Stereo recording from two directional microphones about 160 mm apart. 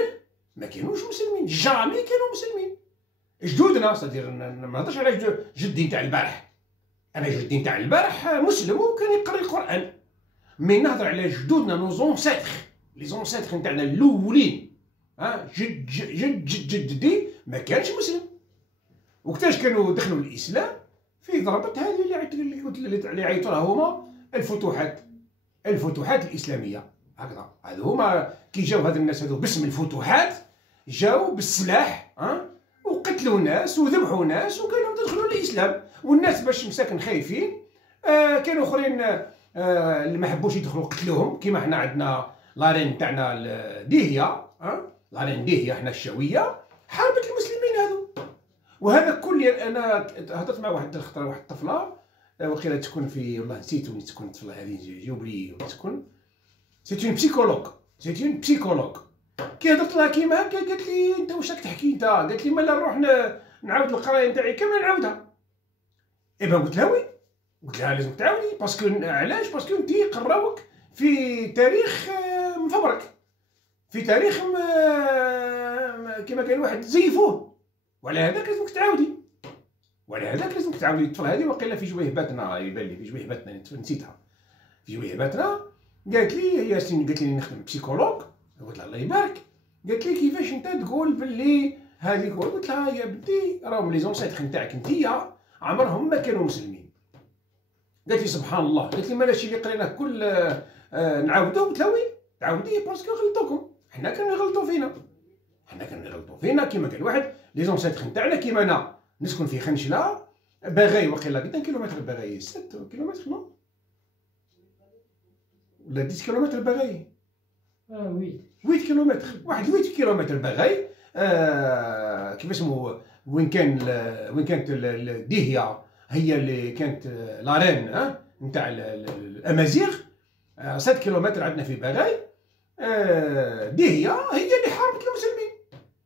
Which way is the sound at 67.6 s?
15° left (ahead or behind).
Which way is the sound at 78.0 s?
15° left (ahead or behind).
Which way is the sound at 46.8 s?
15° left (ahead or behind).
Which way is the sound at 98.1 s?
20° left (ahead or behind).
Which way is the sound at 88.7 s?
15° left (ahead or behind).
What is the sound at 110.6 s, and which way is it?
Speech, 15° left (ahead or behind).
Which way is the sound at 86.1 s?
15° left (ahead or behind).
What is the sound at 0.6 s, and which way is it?
Speech, 15° left (ahead or behind).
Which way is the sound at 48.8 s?
15° left (ahead or behind).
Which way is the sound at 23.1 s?
15° left (ahead or behind).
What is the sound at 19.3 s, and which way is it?
Speech, 15° left (ahead or behind).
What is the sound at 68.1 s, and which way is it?
Speech, 15° left (ahead or behind).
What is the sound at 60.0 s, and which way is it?
Speech, 15° left (ahead or behind).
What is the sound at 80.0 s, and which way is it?
Speech, 20° left (ahead or behind).